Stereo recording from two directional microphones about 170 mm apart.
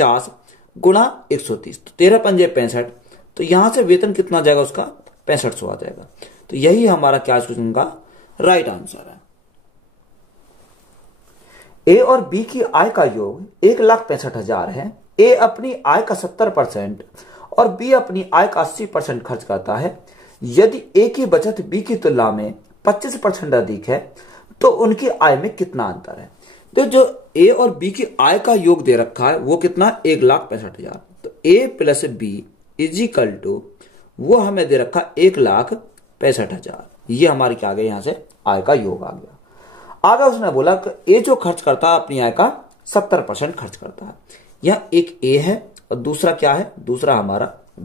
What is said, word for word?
पचास गुणा एक सौ तीस, तो तेरह पंजे पैंसठ, तो यहां से वेतन कितना आ जाएगा उसका, पैंसठ सौ आ जाएगा। तो यही हमारा क्या क्वेश्चन का राइट आंसर है। ए और बी की आय का योग एक लाख पैंसठ हजार है। ए अपनी आय का सत्तर परसेंट और बी अपनी आय का अस्सी परसेंट खर्च करता है। यदि ए की बचत बी की तुलना में पच्चीस परसेंट अधिक है तो उनकी आय में कितना अंतर है। तो जो ए और बी की आय का योग दे रखा है वो कितना, एक लाख पैंसठ हजार। तो ए प्लस बी इजिकल टू वो हमें दे रखा एक लाख पैंसठ हजार। ये हमारी क्या आ गया, यहां से आय का योग आ गया। आगे उसने बोला कि ए जो खर्च करता है अपनी आय का सत्तर परसेंट खर्च करता है। यह एक ए है और दूसरा क्या है, दूसरा हमारा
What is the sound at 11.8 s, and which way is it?
Speech, 20° left (ahead or behind).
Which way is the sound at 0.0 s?
50° left (ahead or behind).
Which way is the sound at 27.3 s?
50° left (ahead or behind).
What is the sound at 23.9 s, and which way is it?
Speech, 20° left (ahead or behind).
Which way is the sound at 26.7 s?
35° left (ahead or behind).